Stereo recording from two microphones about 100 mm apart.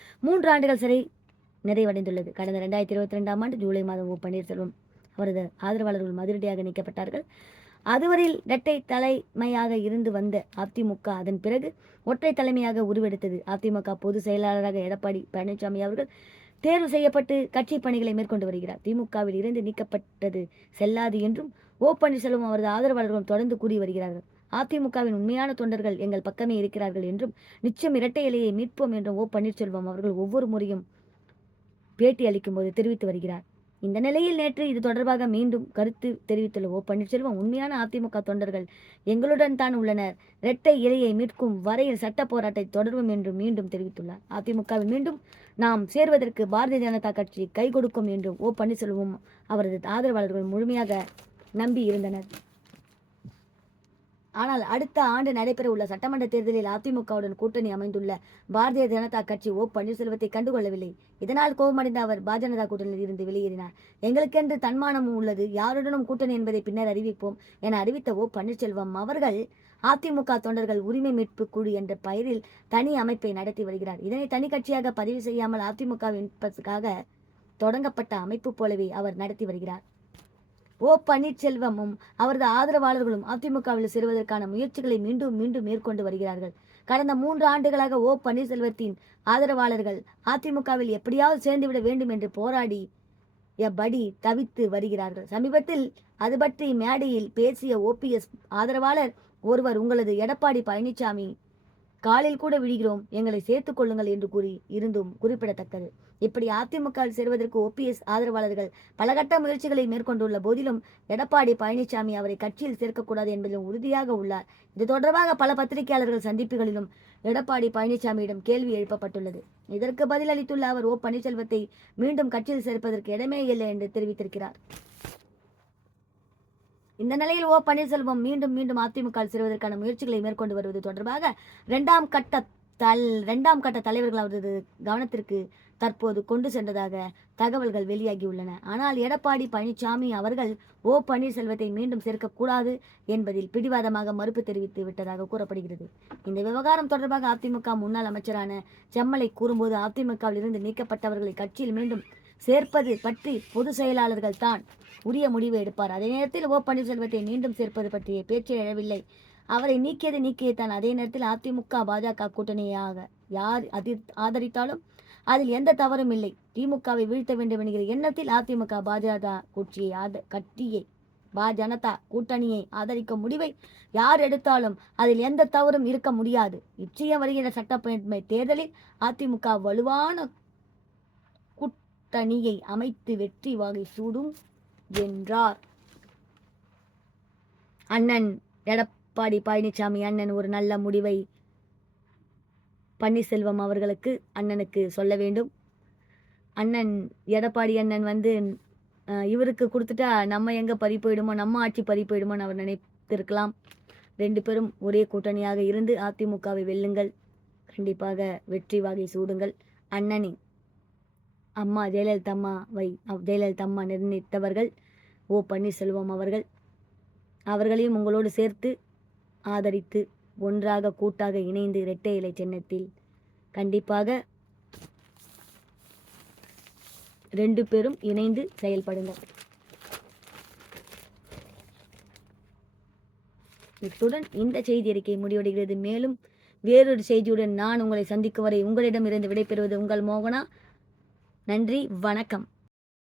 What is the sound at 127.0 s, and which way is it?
A woman's voice, 30° right (ahead or behind).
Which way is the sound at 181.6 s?
40° right (ahead or behind).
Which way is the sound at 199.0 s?
10° right (ahead or behind).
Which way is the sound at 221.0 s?
10° right (ahead or behind).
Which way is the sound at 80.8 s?
35° right (ahead or behind).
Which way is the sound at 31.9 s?
15° right (ahead or behind).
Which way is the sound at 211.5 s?
5° right (ahead or behind).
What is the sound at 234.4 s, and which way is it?
Speech, 10° right (ahead or behind).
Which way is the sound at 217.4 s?
10° right (ahead or behind).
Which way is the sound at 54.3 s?
30° right (ahead or behind).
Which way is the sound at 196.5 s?
10° right (ahead or behind).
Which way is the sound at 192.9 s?
15° right (ahead or behind).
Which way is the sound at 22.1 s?
10° right (ahead or behind).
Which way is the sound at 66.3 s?
30° right (ahead or behind).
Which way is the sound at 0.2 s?
10° right (ahead or behind).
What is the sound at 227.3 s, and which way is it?
Speech, 10° right (ahead or behind).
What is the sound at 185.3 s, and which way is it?
Speech, 25° right (ahead or behind).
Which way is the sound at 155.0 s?
45° right (ahead or behind).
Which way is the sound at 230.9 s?
10° right (ahead or behind).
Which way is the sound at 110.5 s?
30° right (ahead or behind).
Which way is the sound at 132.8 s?
25° right (ahead or behind).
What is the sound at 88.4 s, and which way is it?
Speech, 35° right (ahead or behind).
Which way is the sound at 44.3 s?
15° right (ahead or behind).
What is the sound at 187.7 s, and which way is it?
A woman's voice, 15° right (ahead or behind).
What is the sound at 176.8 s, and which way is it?
A woman's voice, 40° right (ahead or behind).